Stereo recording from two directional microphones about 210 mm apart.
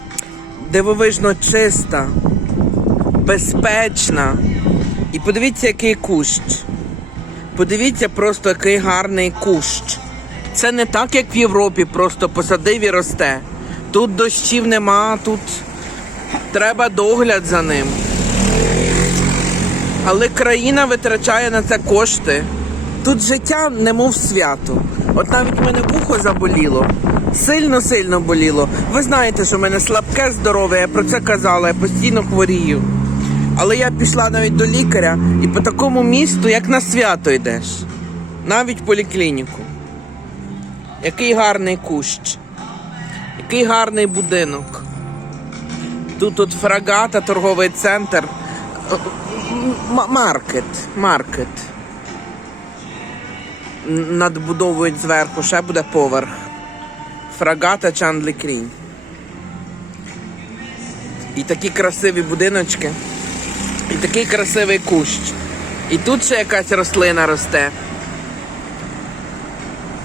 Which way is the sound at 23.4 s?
15° left (ahead or behind).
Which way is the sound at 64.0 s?
Centre (ahead or behind).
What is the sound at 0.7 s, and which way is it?
Speech, 5° left (ahead or behind).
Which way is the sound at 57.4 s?
5° left (ahead or behind).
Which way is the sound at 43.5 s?
5° right (ahead or behind).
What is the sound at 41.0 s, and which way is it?
Speech, 5° right (ahead or behind).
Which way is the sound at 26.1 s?
10° left (ahead or behind).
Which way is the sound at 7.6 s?
5° left (ahead or behind).